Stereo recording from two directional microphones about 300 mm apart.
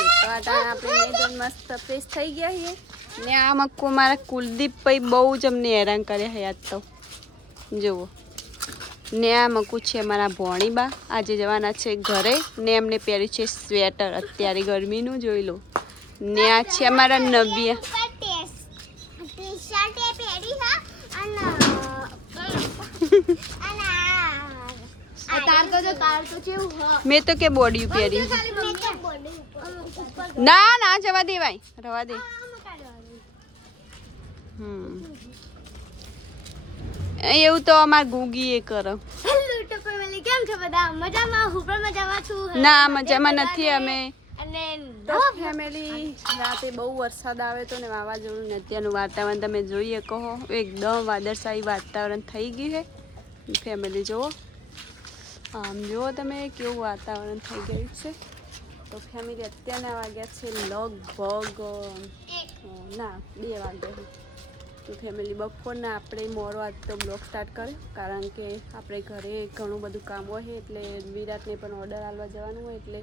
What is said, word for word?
તો આ આપણે એકદમ મસ્ત ફ્રેશ થઈ ગયા છીએ ને આમાં કો મારા કુલદીપભાઈ બહુ જ અમને હેરાન કર્યા હે આજ તો જુઓ ને આ મકું છે અમારા ભોણીબા આજે જવાના છે ઘરે ને એમને પહેર્યું છે સ્વેટર અત્યારે ગરમીનું જોઈ લો ને આ છે અમારા નબિયા મેં તો કે બોડી પહેરી ના ના જવા દે ભાઈ રવા દે હમ એવું તો અમાર ગુગી એ કરો હેલો તો ફેમિલી કેમ છો બધા મજામાં હું પણ મજામાં છું ના મજામાં નથી અમે અને તો ફેમિલી રાતે બહુ વરસાદ આવે તો ને વાવાઝોડું ને અત્યારનું વાતાવરણ તમે જોઈએ કહો એકદમ વાદળછાયું વાતાવરણ થઈ ગયું છે ફેમિલી જુઓ આમ જુઓ તમે કેવું વાતાવરણ થઈ ગયું છે તો ફેમિલી અત્યારના વાગ્યા છે લગભગ ના બે વાગ્યા તો ફેમિલી બપોરના આપણે મોડો આજ તો બ્લોગ સ્ટાર્ટ કર્યો કારણ કે આપણે ઘરે ઘણું બધું કામ હોય એટલે વિરાટને પણ ઓર્ડર આપવા જવાનું હોય એટલે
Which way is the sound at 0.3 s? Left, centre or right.
Centre.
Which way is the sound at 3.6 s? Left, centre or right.
Centre.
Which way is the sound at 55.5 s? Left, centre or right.
Centre.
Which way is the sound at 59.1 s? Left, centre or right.
Centre.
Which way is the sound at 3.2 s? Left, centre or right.
Right.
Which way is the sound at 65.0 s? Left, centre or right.
Centre.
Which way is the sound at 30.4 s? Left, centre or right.
Centre.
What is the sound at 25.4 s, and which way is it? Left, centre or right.
A woman's voice, left.